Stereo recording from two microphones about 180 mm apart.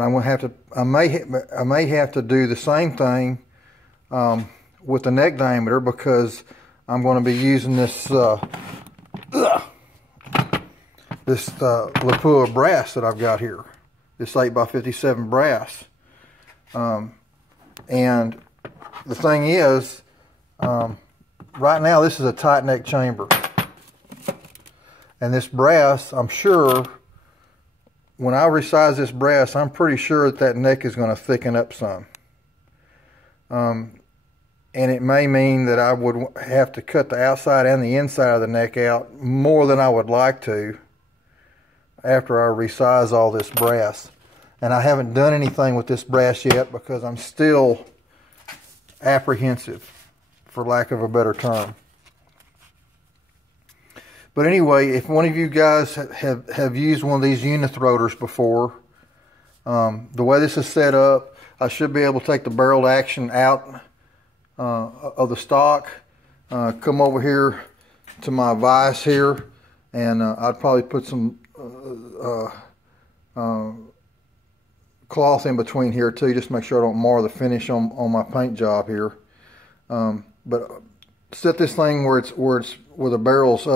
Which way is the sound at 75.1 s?
5° left (ahead or behind).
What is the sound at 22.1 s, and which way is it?
Speech, 5° right (ahead or behind).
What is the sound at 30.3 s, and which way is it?
Speech, 10° right (ahead or behind).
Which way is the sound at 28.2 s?
Centre (ahead or behind).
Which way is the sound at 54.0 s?
Centre (ahead or behind).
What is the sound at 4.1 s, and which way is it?
Speech, 5° left (ahead or behind).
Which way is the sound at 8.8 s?
10° right (ahead or behind).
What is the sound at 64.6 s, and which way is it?
Speech, 25° left (ahead or behind).